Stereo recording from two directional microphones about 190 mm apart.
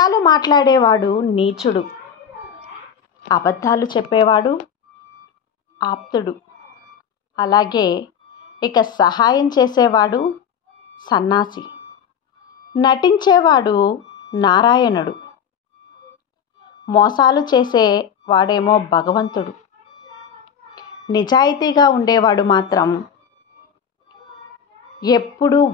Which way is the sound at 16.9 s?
20° left (ahead or behind).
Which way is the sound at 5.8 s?
20° left (ahead or behind).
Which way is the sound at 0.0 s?
20° left (ahead or behind).